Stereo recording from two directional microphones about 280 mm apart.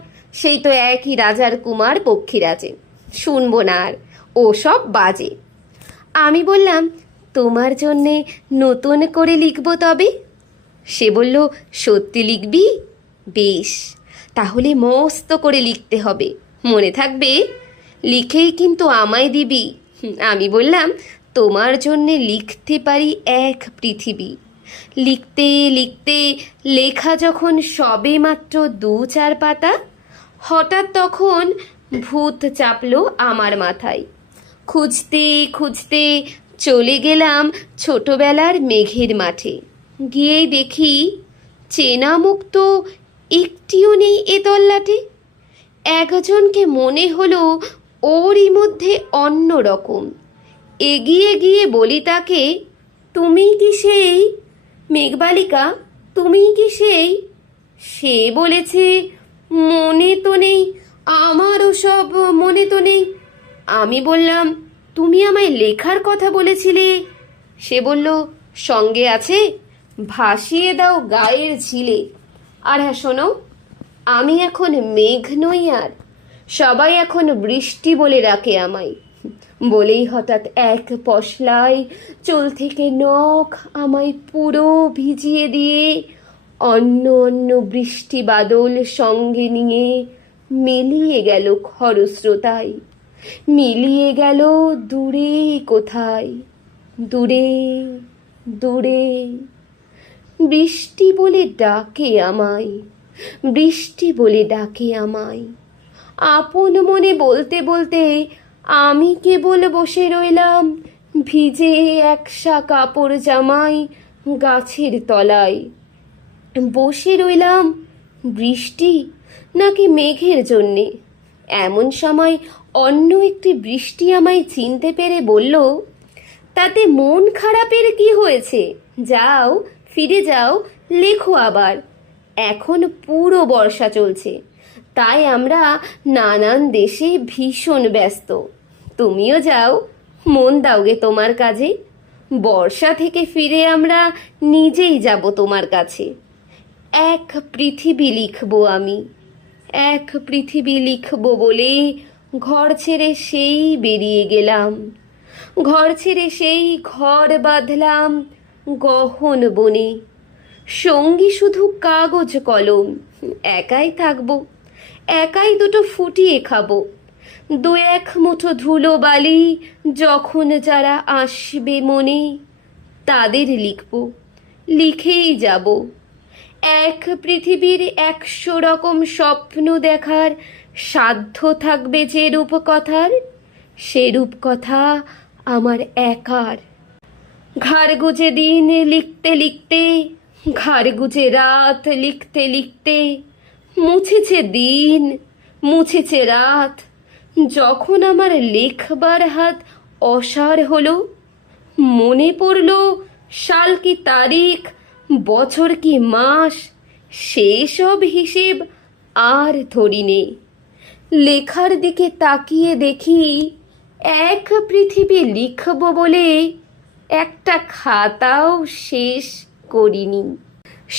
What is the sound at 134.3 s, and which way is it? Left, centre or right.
A woman's voice, left.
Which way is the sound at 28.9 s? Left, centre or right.
Left.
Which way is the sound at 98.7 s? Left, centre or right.
Right.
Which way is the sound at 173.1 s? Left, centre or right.
Left.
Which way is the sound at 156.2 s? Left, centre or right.
Left.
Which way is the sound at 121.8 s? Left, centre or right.
Right.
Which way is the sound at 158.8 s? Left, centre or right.
Left.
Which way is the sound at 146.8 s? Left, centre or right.
Left.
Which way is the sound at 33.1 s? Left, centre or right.
Left.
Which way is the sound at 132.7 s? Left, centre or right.
Left.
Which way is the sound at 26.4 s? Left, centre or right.
Centre.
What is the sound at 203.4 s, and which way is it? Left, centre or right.
A woman's voice, left.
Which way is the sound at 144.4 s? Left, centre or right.
Right.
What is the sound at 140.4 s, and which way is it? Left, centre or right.
Speech, left.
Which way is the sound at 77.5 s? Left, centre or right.
Right.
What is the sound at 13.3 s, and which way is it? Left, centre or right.
A woman's voice, left.